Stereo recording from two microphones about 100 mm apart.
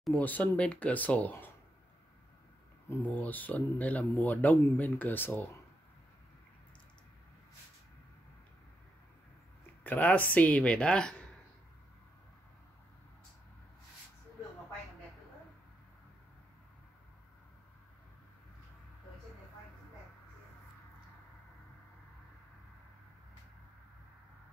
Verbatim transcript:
Mùa xuân bên cửa sổ. Mùa xuân, đây là mùa đông bên cửa sổ. Krasi về đã.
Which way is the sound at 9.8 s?
15° left (ahead or behind).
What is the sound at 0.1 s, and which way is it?
Speech, 15° left (ahead or behind).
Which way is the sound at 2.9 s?
15° left (ahead or behind).